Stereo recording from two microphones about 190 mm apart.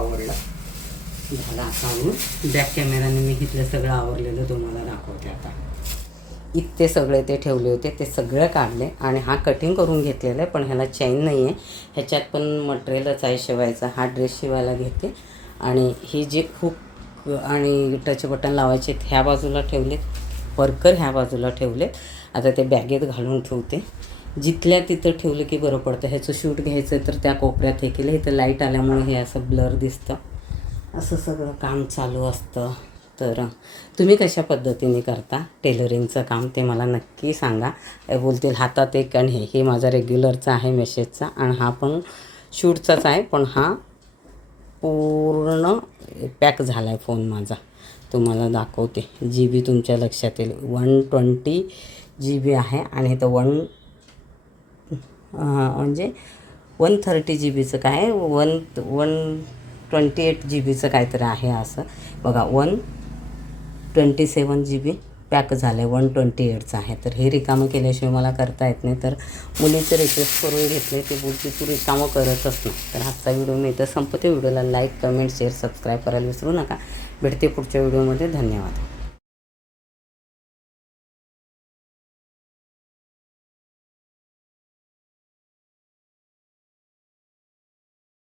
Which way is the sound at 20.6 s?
20° left (ahead or behind).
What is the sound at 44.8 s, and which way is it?
Speech, 25° left (ahead or behind).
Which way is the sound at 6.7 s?
20° left (ahead or behind).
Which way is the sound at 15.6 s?
30° left (ahead or behind).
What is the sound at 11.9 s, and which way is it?
Speech, 20° left (ahead or behind).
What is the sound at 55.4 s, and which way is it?
Speech, 15° left (ahead or behind).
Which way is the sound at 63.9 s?
15° left (ahead or behind).